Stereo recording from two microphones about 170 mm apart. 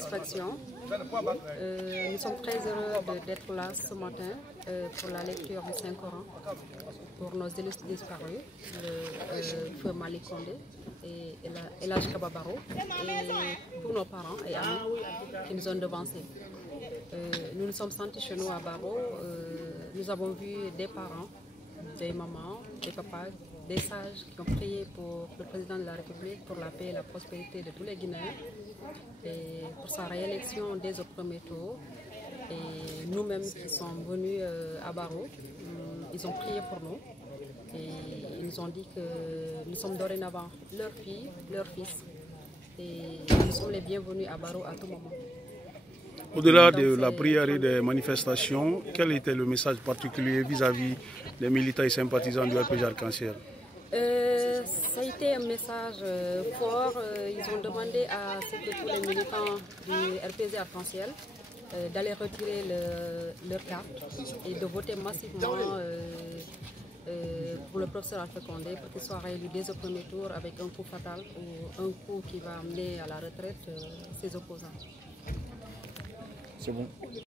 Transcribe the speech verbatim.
satisfaction. Euh, nous sommes très heureux d'être là ce matin euh, pour la lecture du Saint-Coran pour nos illustres disparus, le euh, feu Malick Condé et El Hadj Kaba Barrow, et pour nos parents et amis qui nous ont devancés. Euh, nous nous sommes sentis chez nous à Barrow. Euh, nous avons vu des parents, des mamans, des papas, des sages qui ont prié pour le président de la République, pour la paix et la prospérité de tous les Guinéens, et pour sa réélection dès au premier tour. Et nous-mêmes qui sommes venus euh, à Barrow, ils ont prié pour nous et ils nous ont dit que nous sommes dorénavant leurs filles, leurs fils, et nous sommes les bienvenus à Barrow à tout moment. Au-delà de la prière et des manifestations, quel était le message particulier vis-à-vis des militants et sympathisants du R P G Arc-en-Ciel? euh, Ça a été un message euh, fort. Euh, ils ont demandé à ce que tous les militants du R P G Arc-en-Ciel euh, d'aller retirer le, leur carte et de voter massivement euh, euh, pour le professeur Alpha Condé pour qu'il soit réélu dès au premier tour avec un coup fatal ou un coup qui va amener à la retraite euh, ses opposants. C'est bon.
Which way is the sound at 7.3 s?
5° left (ahead or behind).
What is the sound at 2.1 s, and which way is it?
Speech, 5° left (ahead or behind).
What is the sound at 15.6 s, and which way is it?
Speech, 5° left (ahead or behind).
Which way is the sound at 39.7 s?
10° left (ahead or behind).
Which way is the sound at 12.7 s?
55° left (ahead or behind).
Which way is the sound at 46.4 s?
5° left (ahead or behind).